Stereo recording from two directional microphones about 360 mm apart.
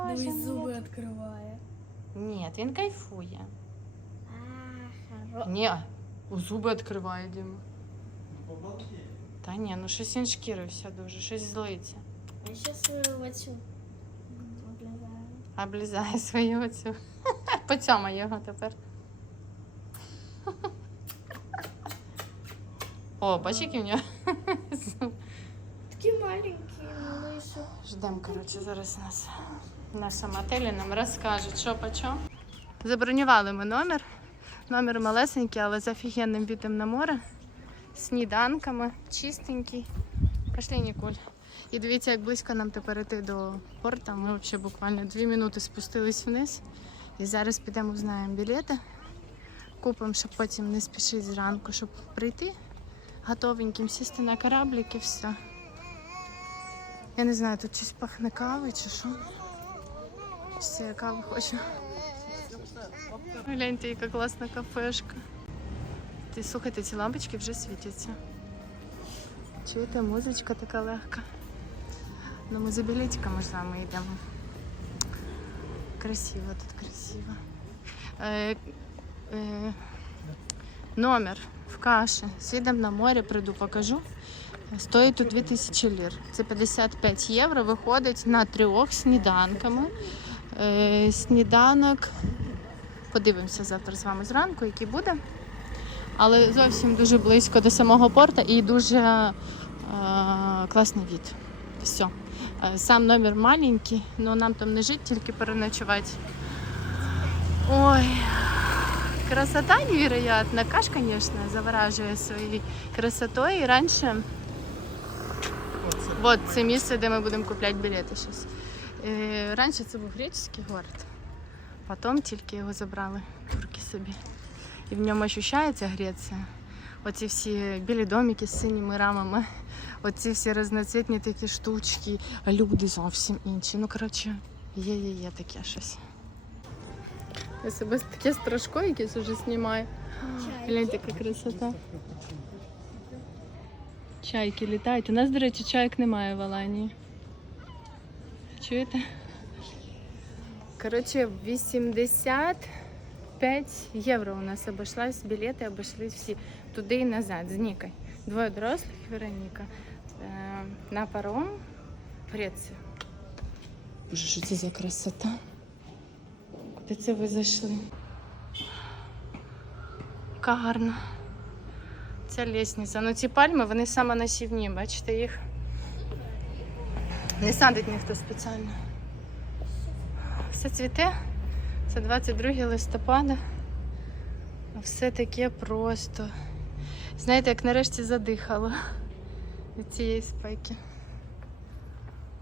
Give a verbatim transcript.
Дивись, зуби відкриває. Ні, він кайфує. А, ні, зуби відкриває, Діма. Та ні, ну щось він шкірився дуже, щось злиться. Я ще свою оцю облизаю. Облизає свою оцю. Поцьомай його тепер. О, бачиш, які в нього такі маленькі, малыші. Ждемо, коротше, зараз нас в нашому отелі нам розкажуть, що по чому. Забронювали ми номер. Номер малесенький, але з офігенним видом на море. Сніданками, чистенький. Пошли, Ніколь. І дивіться, як близько нам тепер йти до порту. Ми взагалі буквально дві минути спустились вниз. І зараз підемо, узнаємо білети. Купимо, щоб потім не спішити зранку, щоб прийти. Готовеньким сісти на кораблик і все. Я не знаю, тут щось пахне кавою чи що. Все, я каву хочу. Гляньте, яка класна кафешка. Ти, слухайте, ці лампочки вже світяться. Чуєте, музичка така легка. Ну, ми за білетиками з вами йдемо. Красиво тут, красиво. Е, е, номер в каші з видом на море, прийду, покажу. Стоїть тут дві тисячі лір. Це п'ятдесят п'ять євро, виходить на трьох сніданками. Е, сніданок, подивимося завтра з вами зранку, який буде. Але зовсім дуже близько до самого порту і дуже е, класний від. Все. Е, сам номер маленький, але нам там не жити, тільки переночувати. Ой, красота невероятна. Каш, конечно, заворажує своєю красотою. І раніше, от це місце, де ми будемо купляти білети зараз. Е, раніше це був греческий город, потім тільки його забрали турки собі. І в ньому відчувається Греція. Оці всі білі домики з синіми рамами, оці всі різноцвітні такі штучки, люди зовсім інші. Ну, коротше, є-є-є таке щось. Я себе таке страшко якесь вже знімаю. Гляньте, яка красота. Чайки літають. У нас, до речі, чайок немає в Аланії. Чуєте? Коротше, вісімдесят п'ять євро у нас обійшлась, білети обійшлись всі туди і назад з Нікою. Двоє дорослих, Вероніка. Е, на паром в Грецію. Боже, що це за красота? Куди це ви зайшли? Яка гарна ця лестниця. Ну ці пальми, вони самонасівні, бачите їх? Не садить ніхто спеціально. Все цвіте. Це двадцять друге листопада. Все таке просто. Знаєте, як нарешті задихало від цієї спеки.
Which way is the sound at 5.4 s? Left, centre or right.
Centre.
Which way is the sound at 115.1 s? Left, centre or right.
Centre.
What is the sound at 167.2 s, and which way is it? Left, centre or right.
A woman's voice, right.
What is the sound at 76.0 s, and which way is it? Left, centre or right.
A woman's voice, centre.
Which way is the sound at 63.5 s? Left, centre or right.
Centre.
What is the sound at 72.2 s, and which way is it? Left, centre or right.
A woman's voice, centre.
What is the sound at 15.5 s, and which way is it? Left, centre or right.
A woman's voice, centre.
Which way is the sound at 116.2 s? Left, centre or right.
Centre.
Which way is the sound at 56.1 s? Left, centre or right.
Centre.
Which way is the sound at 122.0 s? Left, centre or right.
Centre.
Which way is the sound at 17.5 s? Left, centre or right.
Centre.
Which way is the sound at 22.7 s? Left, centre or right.
Centre.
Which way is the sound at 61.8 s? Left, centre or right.
Right.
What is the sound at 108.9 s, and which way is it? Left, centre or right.
Vehicle, left.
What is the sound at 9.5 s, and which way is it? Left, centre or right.
A woman's voice, centre.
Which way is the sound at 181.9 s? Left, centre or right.
Centre.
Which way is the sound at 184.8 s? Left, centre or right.
Centre.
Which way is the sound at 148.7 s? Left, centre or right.
Centre.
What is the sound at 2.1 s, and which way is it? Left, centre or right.
A woman's voice, centre.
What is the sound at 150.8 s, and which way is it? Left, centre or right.
A woman's voice, centre.